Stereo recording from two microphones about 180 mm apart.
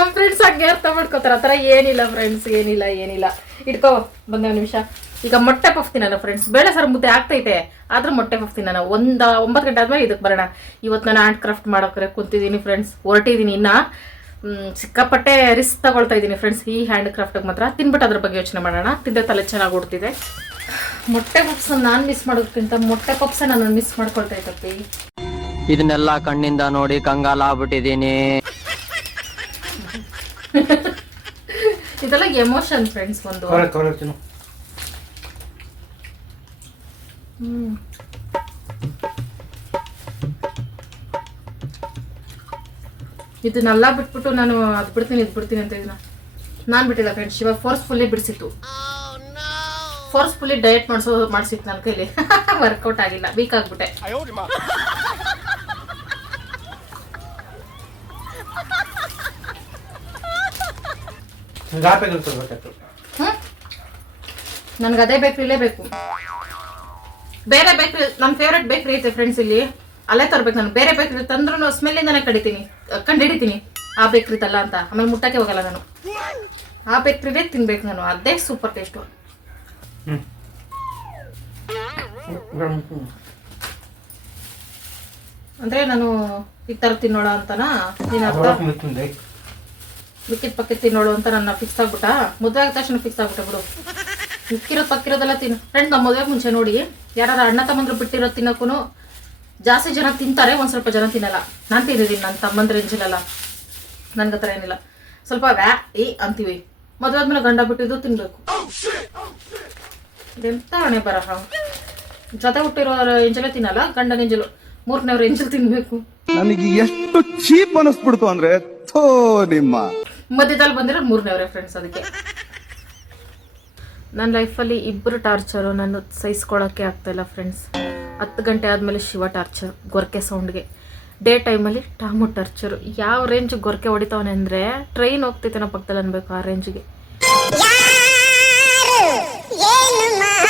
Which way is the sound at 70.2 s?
15° left (ahead or behind).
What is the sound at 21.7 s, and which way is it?
Speech, 10° left (ahead or behind).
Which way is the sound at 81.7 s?
Centre (ahead or behind).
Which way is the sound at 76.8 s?
20° left (ahead or behind).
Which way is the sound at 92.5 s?
20° left (ahead or behind).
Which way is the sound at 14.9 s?
10° left (ahead or behind).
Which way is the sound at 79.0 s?
30° left (ahead or behind).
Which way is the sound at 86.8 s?
20° left (ahead or behind).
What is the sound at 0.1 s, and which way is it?
A woman's voice, 20° left (ahead or behind).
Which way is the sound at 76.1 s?
Centre (ahead or behind).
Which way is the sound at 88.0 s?
Centre (ahead or behind).